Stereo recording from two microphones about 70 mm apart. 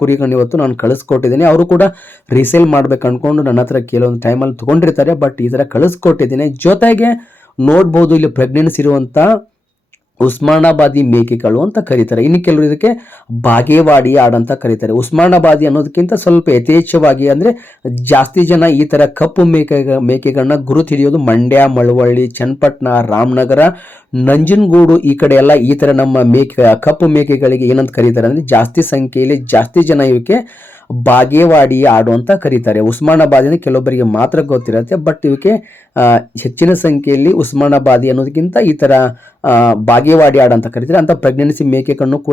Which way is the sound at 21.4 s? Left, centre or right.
Left.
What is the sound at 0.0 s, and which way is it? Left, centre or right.
Speech, left.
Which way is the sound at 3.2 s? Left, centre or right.
Left.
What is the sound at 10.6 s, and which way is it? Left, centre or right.
Speech, left.